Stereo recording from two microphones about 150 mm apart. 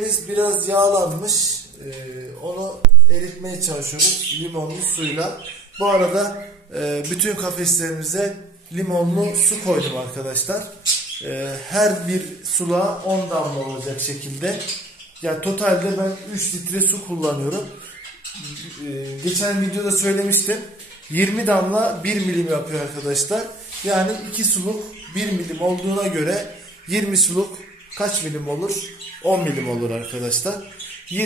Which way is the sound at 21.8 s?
10° left (ahead or behind).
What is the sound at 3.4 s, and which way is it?
Speech, 20° right (ahead or behind).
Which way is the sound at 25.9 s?
Centre (ahead or behind).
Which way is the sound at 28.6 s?
20° left (ahead or behind).